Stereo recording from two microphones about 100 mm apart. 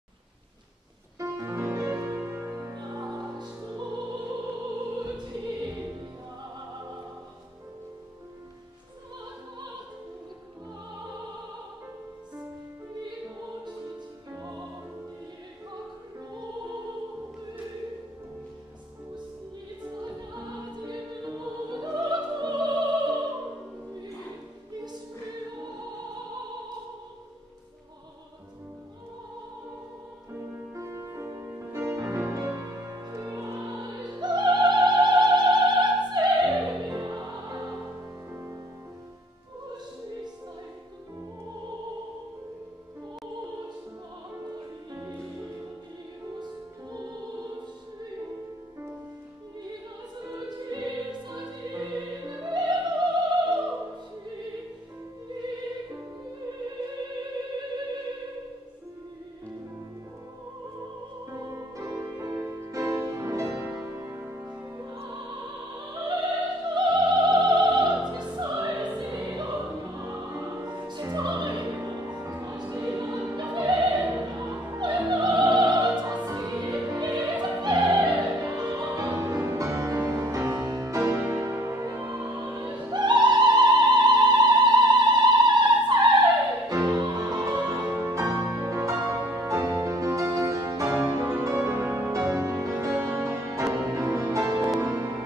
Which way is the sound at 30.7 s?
30° right (ahead or behind).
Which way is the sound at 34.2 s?
45° right (ahead or behind).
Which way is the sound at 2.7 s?
40° right (ahead or behind).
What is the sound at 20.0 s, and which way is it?
Opera, 40° right (ahead or behind).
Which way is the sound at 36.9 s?
40° right (ahead or behind).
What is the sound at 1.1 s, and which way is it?
Music, 30° right (ahead or behind).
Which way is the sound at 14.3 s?
35° right (ahead or behind).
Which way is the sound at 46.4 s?
40° right (ahead or behind).